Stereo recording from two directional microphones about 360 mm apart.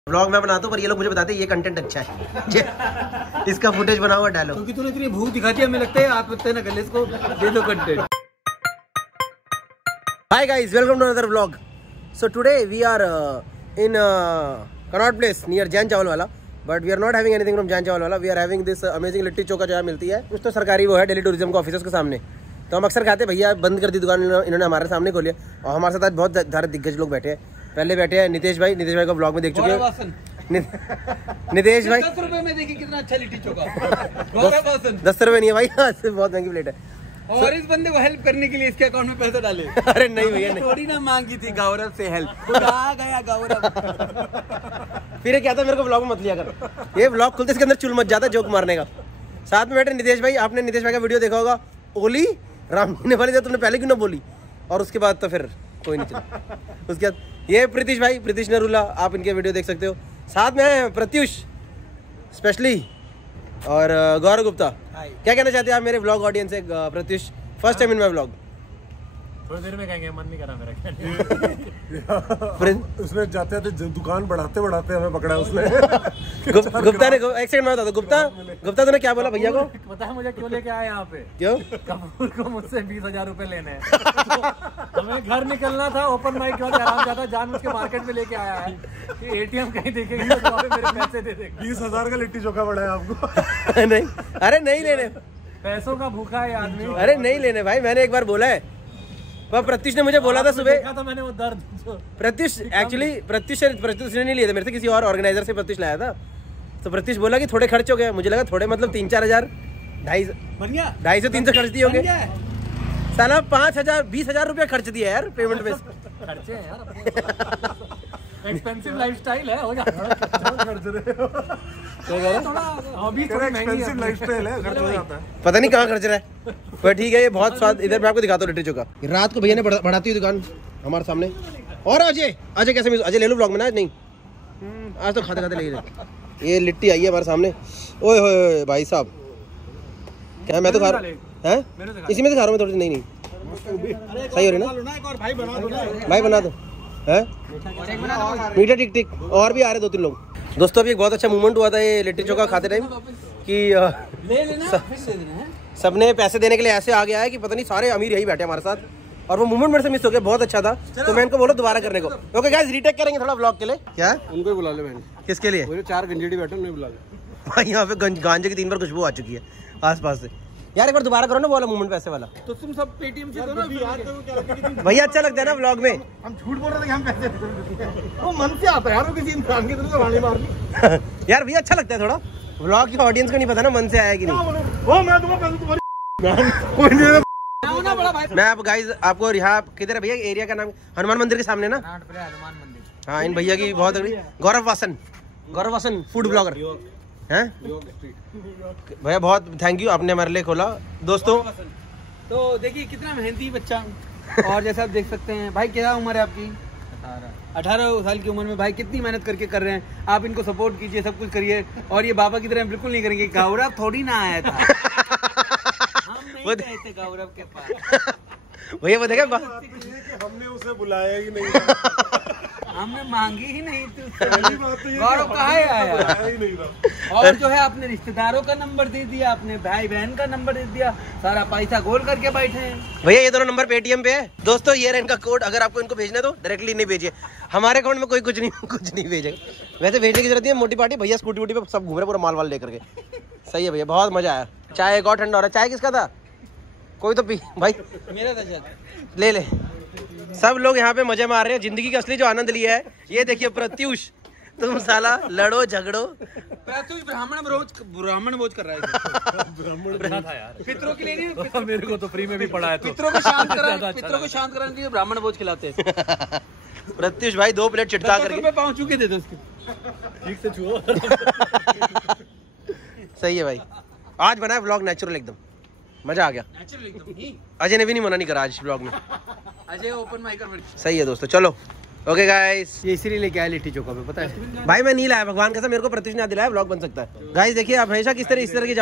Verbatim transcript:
Blog मैं बनाता हूँ पर ये लोग मुझे बताते हैं ये कंटेंट अच्छा है इसका फुटेज बना हुआ डालो क्योंकि तूने इतनी भूख दिखाती है हमें लगता है आत्महत्या न कर ले इसको दे दो content. Hi guys welcome to another vlog. So today we are in Connaught place near Jain चावल वाला but we are not having anything from Jain चावल वाला। We are having this amazing litti chokha जो मिलती है कुछ तो सरकारी वो है दिल्ली टूरिज्म के ऑफिसर्स के सामने, तो हम अक्सर खाते भैया बंद कर दी दुकान इन्होंने हमारे सामने खोली और हमारे साथ आज बहुत सारे दिग्गज लोग बैठे हैं। पहले बैठे हैं नितेश भाई, नितेश भाई को ब्लॉग में देख चुके हैं। नितेश भाई दस रुपए में देखिए कितना अच्छा लिट्टी चोखा। दस रुपए नहीं है भाई, बहुत महंगी प्लेट है। और इस बंदे को हेल्प करने के लिए इसके अकाउंट में पैसे डाले। अरे नहीं भैया थोड़ी ना मांगी थी गौरव से हेल्प, आ गया गौरव। फिर क्या था मेरे को ब्लॉग में मत लिया कर, ये ब्लॉग खुलते इसके अंदर चुल मच जाता है जोक मारने का। साथ में बैठे नितेश भाई, आपने नितेश भाई का वीडियो देखा होगा ओली राम ने वाली तुमने पहले क्यों ना बोली, और उसके बाद तो फिर कोई नहीं चला। उसके बाद ये प्रीतिश भाई, प्रीतिश नरूला, आप इनके वीडियो देख सकते हो। साथ में है प्रत्युष स्पेशली और गौरव गुप्ता। क्या कहना चाहते हैं आप मेरे ब्लॉग ऑडियंस से? Pratyush first time in my blog. थोड़ी देर में कहेंगे, मन नहीं करा मेरा। उसने जाते थे दुकान बढ़ाते बढ़ाते हमें पकड़ा उसने। गुप्ता ने एक सेकंड में बता दो, गुप्ता गुप्ता तूने क्या बोला भैया को? पता है मुझे क्यों लेके आया यहाँ पे? क्यों? कपूर को मुझसे बीस हजार रूपए लेने हैं। हमें घर निकलना था, ओपन माइक के बाद आराम जाता, जान उसके मार्केट में लेके आया है कि एटीएम कहीं देखेंगे तो मेरे पैसे दे देंगे। बीस हजार का लिट्टी चोखा पड़ा है आपको? नहीं, अरे नहीं लेने, पैसों का भूखा है आदमी। अरे नहीं लेने भाई, मैंने एक बार बोला है। प्रत्युष ने मुझे बोला था सुबह, था मैंने वो दर्द। प्रत्युष एक्चुअली प्रत्युष प्रत्युष ने नहीं लिए थे मेरे से, किसी और ऑर्गेनाइजर से प्रत्युष लाया था। तो प्रत्युष बोला कि थोड़े खर्च हो गए। मुझे लगा थोड़े मतलब तीन चार हजार ढाई ढाई सौ तीन सौ खर्च दिए होंगे। साला पाँच हजार बीस हजार रुपया खर्च दिया यार पेमेंट पे। खर्चे हैं यार, एक्सपेंसिव लाइफस्टाइल है, हो जाता है खर्च रहे हो। पता नहीं कहाँ खर्च रहा है पर ठीक है। ये बहुत स्वाद, इधर मैं आपको दिखाता हूँ लिट्टी चोखा। रात को भैया ने बढ़ाती हुई दुकान हमारे सामने। और अजय अजय कैसे मिस अजय ले लो ब्लॉग में ना? आज नहीं, आज तो खाते खाते ले जाए। ये लिट्टी आई है हमारे सामने। ओए होए भाई साहब, क्या मैं तो खा रहा हूँ, इसी में तो खा रहा हूँ थोड़ी। नहीं नहीं सही हो रही ना भाई, बना दो है मीठा टिक टिक। और भी आ रहे दो तीन लोग। दोस्तों अभी एक बहुत अच्छा मूवमेंट हुआ था ये लिट्टी चोखा खाते टाइम कि ले लेना सबने पैसे देने के लिए ऐसे आ गया है कि पता नहीं सारे अमीर यही बैठे हमारे साथ, और वो मूवमेंट मेरे से मिस हो गया। बहुत अच्छा था, तो मैं इनको बोला दोबारा करने को। ओके गाइस, रीटेक करेंगे थोड़ा ब्लॉग के लिए। क्या उनको ही बुला ले मैंने? किसके लिए? वो चार गंजेड़ी बैठे उन्हें बुला ले भाई। यहाँ पे गांजे की तीन बार खुशबू आ चुकी है आसपास से। यार एक बार दोबारा करो ना वाला मूवमेंट पैसे वाला। तो तुम सब पेटीएम से दो ना भैया, अच्छा लगता है ना व्लॉग में। हम झूठ बोल रहे थे हम पैसे वो मन से आता है यार, वो किसी इंसान की तरह वाली मारनी। यार भैया अच्छा लगता है थोड़ा, व्लॉग की ऑडियंस को नहीं पता ना मन से आया कि नहीं। वो मैं दूंगा पैसे तुम्हारी कोई नहीं। मैं आप गाइस आपको यहाँ किधर है भैया एरिया का नाम? हनुमान मंदिर के सामने ना, हनुमान मंदिर। हाँ इन भैया की बहुत अगली गौरव वासन, गौरव वासन फूड ब्लॉगर हैं भैया। बहुत थैंक यू, आपने हमारे लिए खोला। दोस्तों तो देखिए कितना मेहनती बच्चा, और जैसा आप देख सकते हैं भाई क्या उम्र है आपकी? अठारह साल की उम्र में भाई कितनी मेहनत करके कर रहे हैं। आप इनको सपोर्ट कीजिए, सब कुछ करिए, और ये बाबा की तरह बिल्कुल नहीं करेंगे। गौरव थोड़ी ना आया था, हम नहीं गए थे गौरव के पास। भैया वो देखा हमने उसे बुलाया ही नहीं, हमने मांगी ही नहीं थी उससे। गौरव कहाँ आया ही नहीं था। और जो है आपने रिश्तेदारों का नंबर दे दिया, अपने भाई बहन का नंबर दे दिया, सारा पैसा गोल करके बैठे हैं। भैया ये दोनों नंबर पेटीएम पे है दोस्तों, ये इनका कोड। अगर आपको इनको भेजना तो डायरेक्टली नहीं भेजिए, हमारे अकाउंट में कोई कुछ नहीं कुछ नहीं भेजेगा। वैसे भेजने की जरूरत नहीं है, मोटी पार्टी भैया स्कूटी वूटी पे सब घूम रहे पूरा माल वाल लेकर के। सही है भैया, बहुत मजा आया। चाय एक और ठंडा हो रहा है। चाय किसका था? कोई तो पी भाई, मेरा था शायद। ले ले, सब लोग यहाँ पे मजे मार रहे हैं। जिंदगी का असली जो आनंद लिया है ये देखिए प्रत्युष, तुम साला लड़ो झगड़ो। प्रत्युष ब्राह्मण ब्राह्मण भोज कर रहा है। पितरों के लिए नहीं, मेरे को तो फ्री में भी पड़ा है। पितरों को शांत कराने पितरों को शांत कराने के लिए ब्राह्मण भोज खिलाते हैं। प्रत्युष भाई दो प्लेट चिटका करके पाँव छू के दे दो उसके, ठीक से छुओ। सही है भाई, आज बना है व्लॉग नेचुरल एकदम, मजा आ गया। अजय ने भी नहीं मना नहीं करा आज ब्लॉग में। अजय ओपन माइकर। सही है दोस्तों, चलो ओके गाइस। ये इसीलिए लेके आया लिट्टी चोखा पे, पता है भाई मैं नहीं लाया, भगवान कैसा मेरे को प्रत्युष ने दिलाया, ब्लॉग बन सकता है। गाइस देखिए आप हमेशा किस तरह इस तरह की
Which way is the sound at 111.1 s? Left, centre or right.
Centre.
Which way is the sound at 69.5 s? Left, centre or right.
Centre.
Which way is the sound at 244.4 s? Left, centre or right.
Centre.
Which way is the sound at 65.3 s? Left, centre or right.
Centre.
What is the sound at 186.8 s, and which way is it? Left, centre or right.
A man's voice, centre.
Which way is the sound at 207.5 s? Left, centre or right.
Centre.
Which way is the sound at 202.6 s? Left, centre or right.
Right.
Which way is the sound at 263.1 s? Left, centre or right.
Centre.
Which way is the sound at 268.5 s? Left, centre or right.
Right.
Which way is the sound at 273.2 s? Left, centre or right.
Centre.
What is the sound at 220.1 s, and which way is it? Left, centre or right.
Speech, right.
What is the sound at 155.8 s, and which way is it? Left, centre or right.
Speech, centre.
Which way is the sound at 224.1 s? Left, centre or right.
Centre.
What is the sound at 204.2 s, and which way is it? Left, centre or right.
Speech, centre.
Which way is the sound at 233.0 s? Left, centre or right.
Centre.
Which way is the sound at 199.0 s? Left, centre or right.
Centre.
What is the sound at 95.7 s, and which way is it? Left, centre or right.
Speech, centre.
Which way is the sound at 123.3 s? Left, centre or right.
Centre.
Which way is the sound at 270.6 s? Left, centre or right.
Centre.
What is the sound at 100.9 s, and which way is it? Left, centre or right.
A man's voice, centre.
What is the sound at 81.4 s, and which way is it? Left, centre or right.
Speech, centre.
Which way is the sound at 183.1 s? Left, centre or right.
Right.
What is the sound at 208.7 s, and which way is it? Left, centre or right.
Speech, right.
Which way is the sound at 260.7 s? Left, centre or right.
Right.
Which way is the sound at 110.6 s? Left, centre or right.
Centre.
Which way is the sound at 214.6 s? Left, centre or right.
Centre.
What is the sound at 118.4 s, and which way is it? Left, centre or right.
A woman's voice, centre.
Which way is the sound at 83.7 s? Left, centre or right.
Centre.